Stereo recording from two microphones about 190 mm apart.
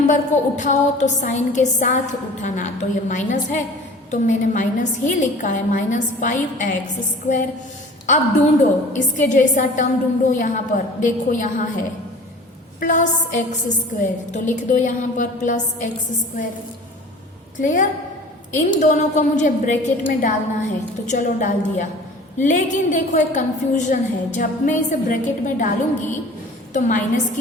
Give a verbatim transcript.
Number को उठाओ तो साइन के साथ उठाना, तो ये माइनस है तो मैंने माइनस ही लिखा है, माइनस फाइव एक्स स्क्वायर। अब ढूंढो इसके जैसा टर्म ढूंढो, यहाँ पर देखो यहाँ है प्लस एक्स स्क्वायर, तो लिख दो यहाँ पर प्लस एक्स स्क्वायर। क्लियर? इन दोनों को मुझे ब्रैकेट में डालना है तो चलो डाल दिया, लेकिन देखो एक कंफ्यूजन है, जब मैं इसे ब्रैकेट में डालूंगी तो माइनस की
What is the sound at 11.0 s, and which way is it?
A woman's voice, 45° left (ahead or behind).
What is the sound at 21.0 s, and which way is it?
A woman's voice, 40° left (ahead or behind).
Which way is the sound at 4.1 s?
40° left (ahead or behind).